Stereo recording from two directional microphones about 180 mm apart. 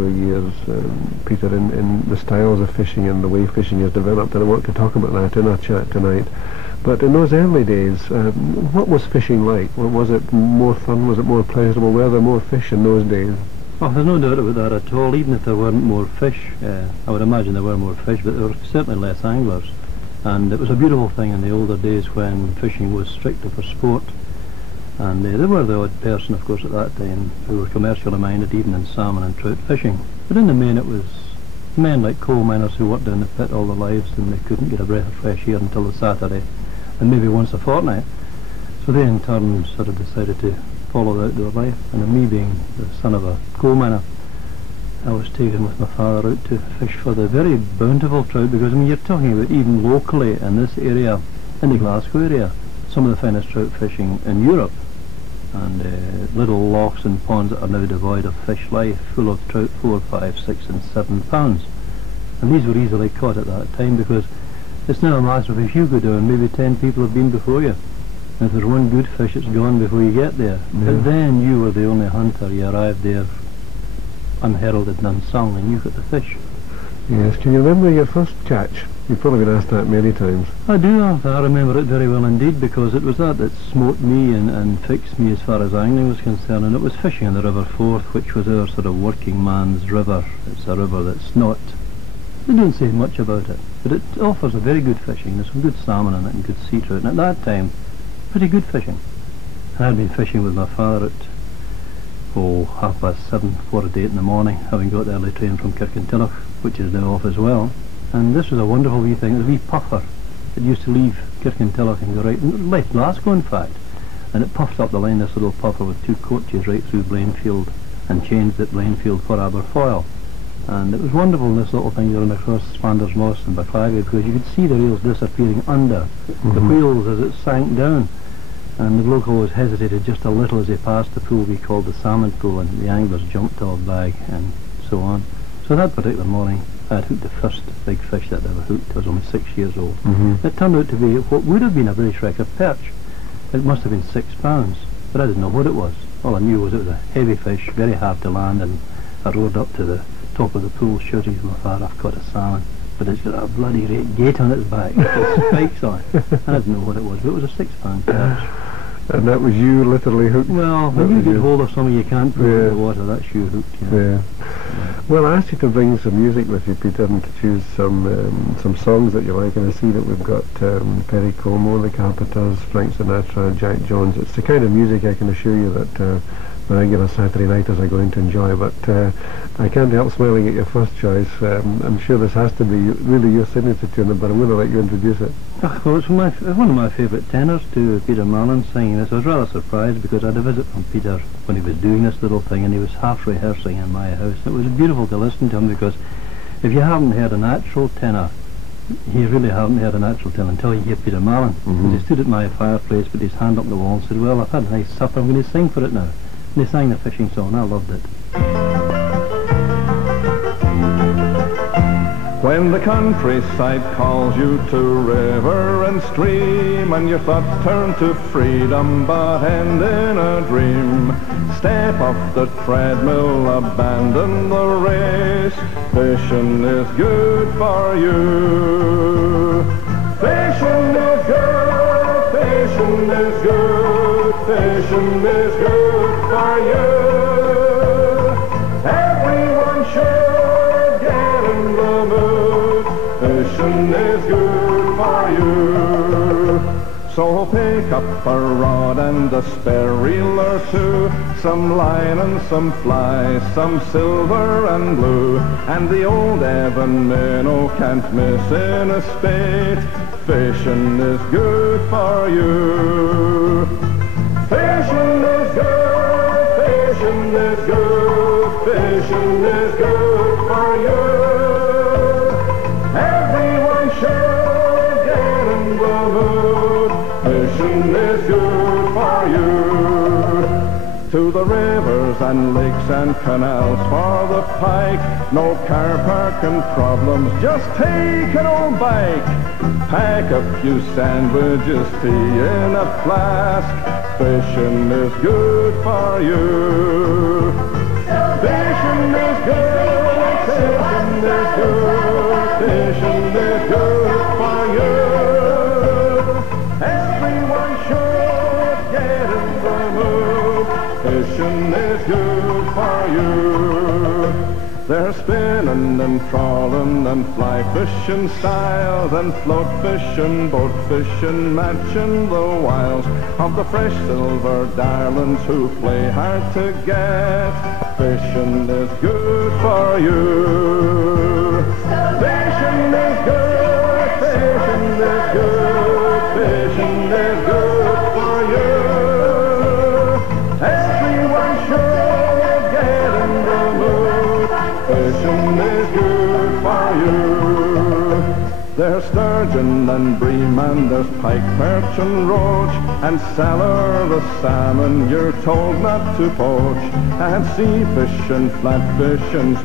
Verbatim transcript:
years, um, Peter, in, in the styles of fishing and the way fishing has developed, and I want to talk about that in our chat tonight. But in those early days, um, what was fishing like? Was it more fun? Was it more pleasurable? Were there more fish in those days? Oh, there's no doubt about that at all. Even if there weren't more fish, uh, I would imagine there were more fish, but there were certainly less anglers. And it was a beautiful thing in the older days when fishing was strictly for sport. And uh, there were the odd person, of course, at that time who were commercially minded, even in salmon and trout fishing. But in the main it was men like coal miners who worked down the pit all their lives, and they couldn't get a breath of fresh air until the Saturday, and maybe once a fortnight. So they in turn sort of decided to follow the outdoor life, and me being the son of a coal miner, I was taken with my father out to fish for the very bountiful trout, because I mean, you're talking about even locally in this area, in the Glasgow area, some of the finest trout fishing in Europe, and uh, little lochs and ponds that are now devoid of fish life, full of trout four, five, six and seven pounds. And these were easily caught at that time, because it's now a matter of if you go down, maybe ten people have been before you. And if there's one good fish, it's gone before you get there. Yeah. But then you were the only hunter, you arrived there unheralded and unsung, and you got the fish. Yes, can you remember your first catch? You've probably been asked that many times. I do, Arthur. I remember it very well indeed, because it was that that smote me and, and fixed me as far as angling was concerned, and it was fishing in the River Forth, which was our sort of working man's river. It's a river that's not, they don't say much about it, but it offers a very good fishing. There's some good salmon in it and good sea trout, and at that time, pretty good fishing. And I'd been fishing with my father at oh, half past seven, quarter to eight in the morning, having got the early train from Kirkintilloch, which is now off as well. And this was a wonderful wee thing. It was a wee puffer that used to leave Kirkintilloch and go right, left Glasgow in fact, and it puffed up the line, this little puffer with two coaches right through Blainfield, and changed at Blainfield for Aberfoyle. And it was wonderful, this little thing going across Spanders Moss and Baclaga, because you could see the reels disappearing under mm-hmm. the wheels as it sank down. And the bloke always hesitated just a little as he passed the pool we called the salmon pool, and the anglers jumped off bag and so on. So that particular morning I had hooked the first big fish that I ever hooked. I was only six years old. Mm-hmm. It turned out to be what would have been a British record perch. It must have been six pounds, but I didn't know what it was. All I knew was it was a heavy fish, very hard to land, and I rode up to the top of the pool shouting to my father, I've caught a salmon, but it's got a bloody great gate on its back with spikes on it. I didn't know what it was, but it was a six pound perch. And that was you literally hooked? Well, when you get hold of something you can't put yeah. in the water, that's you hooked, yeah. yeah. yeah. Well, I asked you to bring some music with you, Peter, and to choose some um, some songs that you like, and I see that we've got um, Perry Como, the Carpenters, Frank Sinatra, Jack Jones. It's the kind of music I can assure you that uh, the regular Saturday nighters are going to enjoy, but uh, I can't help smiling at your first choice. Um, I'm sure this has to be really your signature tune, but I'm going to let you introduce it. Oh, well, it's my, one of my favourite tenors too, Peter Marlin singing this. I was rather surprised because I had a visit from Peter when he was doing this little thing, and he was half rehearsing in my house. It was beautiful to listen to him, because if you haven't heard a natural tenor he really hadn't had a natural till until he hit Peter Mallon. Mm-hmm. He stood at my fireplace with his hand up the wall and said, well, I've had a nice supper, I'm going to sing for it now. And he sang the fishing song, I loved it. When the countryside calls you to river and stream, and your thoughts turn to freedom but end in a dream, step off the treadmill, abandon the race. Fishing is good for you. Fishing is good, fishing is good, fishing is good for you. Everyone should get in the mood. Fishing is good for you. So pick up a rod and a spare reel or two, some line and some flies, some silver and blue, and the old Evan minnow can't miss in a spate. Fishing is good for you. Fishing is good, fishing is good, fishing is good for you. Everyone should get in the mood. Fishing is good for you. To the rivers and lakes and canals for the pike, no car parking problems, just take an old bike. Pack a few sandwiches, tea in a flask. Fishing is good for you. Fishing is good, fishing is good, fishing is good for you. Everyone should get in the mood. Fishing is good for you. They're spinning and trawling and fly fishing styles and float fishing, boat fishing, matching the wiles of the fresh silver darlings who play hard to get. Fishing is good for you. Fishing is good, fishing is good, fishing is good for you. Everyone should get in the mood. Fishing is good for you. There's sturgeon and bream and there's pike, perch and roach, and sailor the salmon you're told not to poach, and sea fish and flatfish and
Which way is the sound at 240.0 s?
30° left (ahead or behind).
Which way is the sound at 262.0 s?
30° left (ahead or behind).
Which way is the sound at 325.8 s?
30° left (ahead or behind).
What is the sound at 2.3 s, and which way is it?
Speech, 25° left (ahead or behind).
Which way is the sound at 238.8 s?
30° left (ahead or behind).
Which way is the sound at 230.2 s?
30° left (ahead or behind).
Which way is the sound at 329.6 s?
30° left (ahead or behind).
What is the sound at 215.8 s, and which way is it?
Music, 30° left (ahead or behind).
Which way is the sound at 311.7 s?
30° left (ahead or behind).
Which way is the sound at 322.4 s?
30° left (ahead or behind).